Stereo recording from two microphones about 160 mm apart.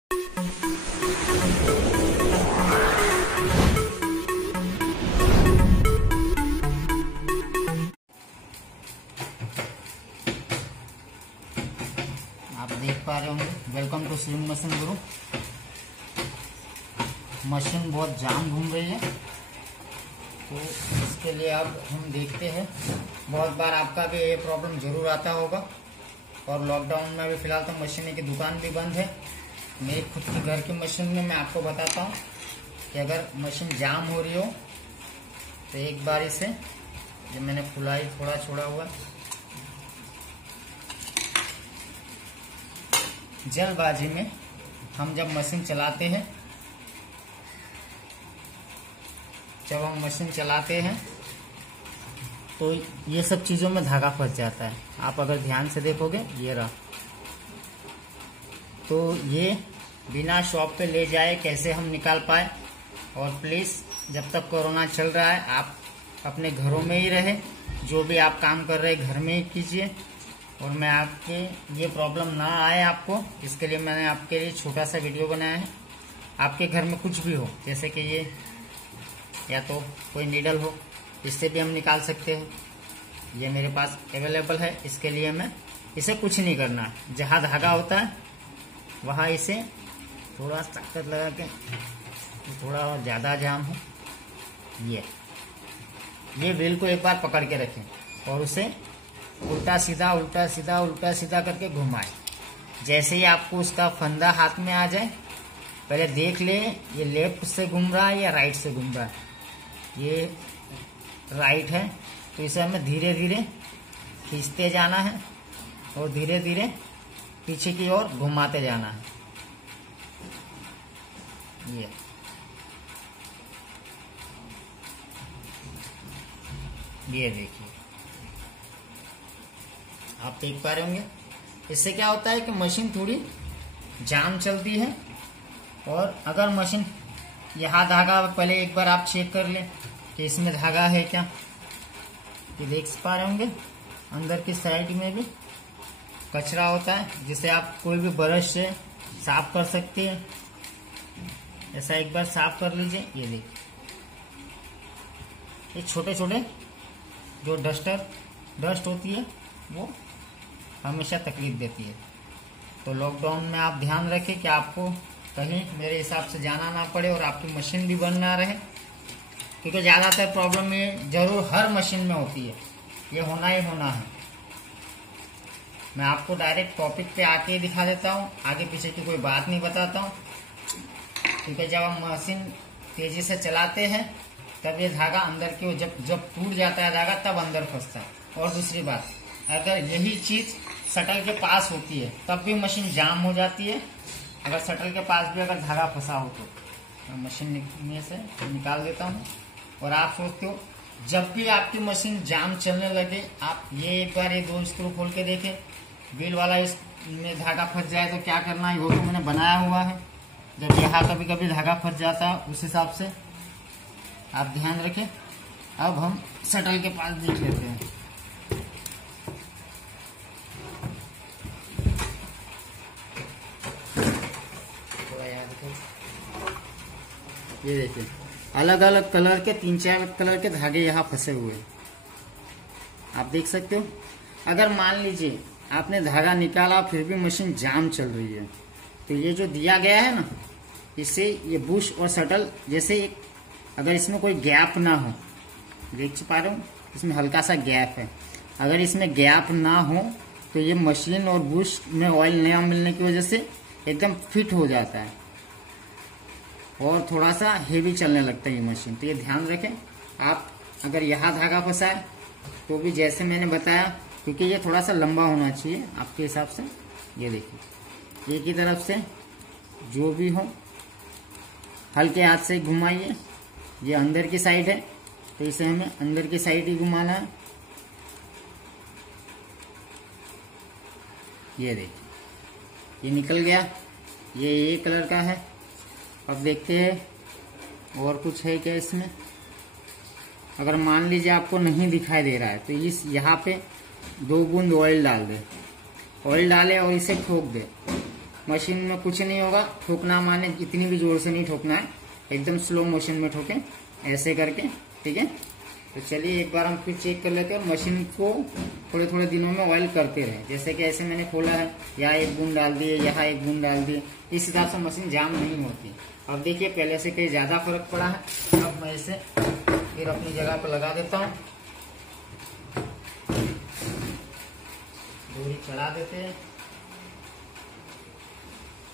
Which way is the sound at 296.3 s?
85° right.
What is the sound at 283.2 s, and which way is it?
Speech, 90° right.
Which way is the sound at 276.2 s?
90° right.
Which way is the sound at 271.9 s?
80° right.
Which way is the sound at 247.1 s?
90° right.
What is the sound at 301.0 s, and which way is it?
Speech, 85° right.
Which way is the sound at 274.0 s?
85° right.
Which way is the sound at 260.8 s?
90° right.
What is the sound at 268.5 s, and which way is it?
Speech, 90° right.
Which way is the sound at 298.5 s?
80° right.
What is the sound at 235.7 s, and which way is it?
A man's voice, 90° right.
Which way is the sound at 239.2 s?
85° right.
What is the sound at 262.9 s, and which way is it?
Speech, 90° right.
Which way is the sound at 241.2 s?
85° right.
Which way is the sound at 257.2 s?
90° right.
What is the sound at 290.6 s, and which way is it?
Speech, 65° right (ahead or behind).